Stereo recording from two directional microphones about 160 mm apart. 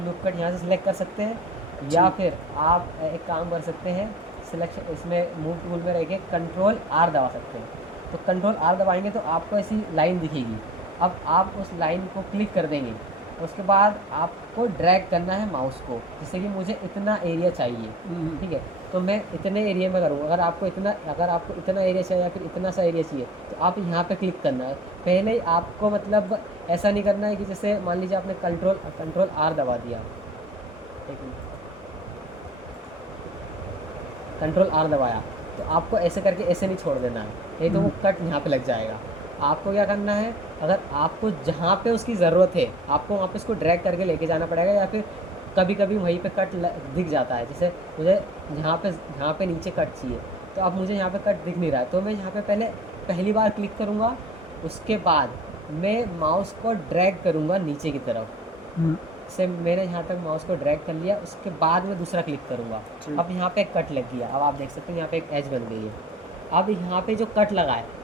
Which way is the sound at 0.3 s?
40° right (ahead or behind).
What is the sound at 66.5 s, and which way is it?
Speech, 45° right (ahead or behind).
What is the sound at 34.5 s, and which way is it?
Speech, 40° right (ahead or behind).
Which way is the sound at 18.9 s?
35° right (ahead or behind).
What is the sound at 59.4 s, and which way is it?
Speech, 40° right (ahead or behind).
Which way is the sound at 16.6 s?
35° right (ahead or behind).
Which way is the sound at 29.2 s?
40° right (ahead or behind).